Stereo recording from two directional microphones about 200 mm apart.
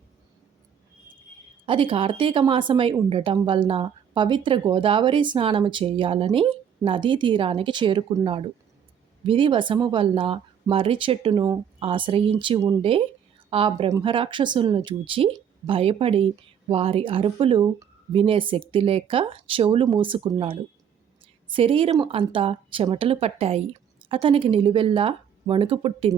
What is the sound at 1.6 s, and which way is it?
Speech, 25° right (ahead or behind).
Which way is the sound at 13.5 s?
30° right (ahead or behind).